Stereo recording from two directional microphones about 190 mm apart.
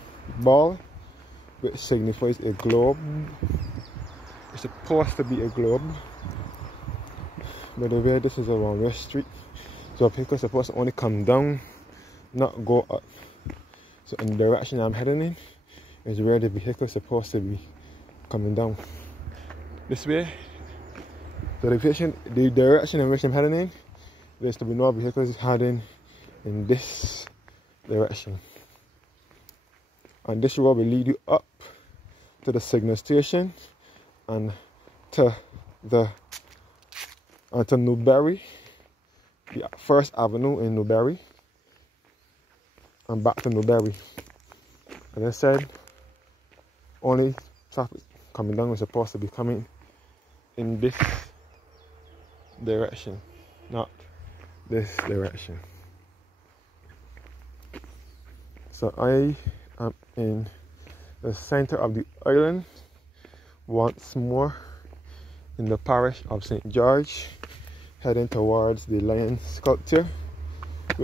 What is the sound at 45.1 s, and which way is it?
Speech, 15° left (ahead or behind).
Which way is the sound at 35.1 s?
30° left (ahead or behind).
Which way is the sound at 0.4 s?
20° left (ahead or behind).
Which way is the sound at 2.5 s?
10° left (ahead or behind).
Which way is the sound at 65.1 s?
Centre (ahead or behind).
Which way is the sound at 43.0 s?
20° left (ahead or behind).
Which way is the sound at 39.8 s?
30° left (ahead or behind).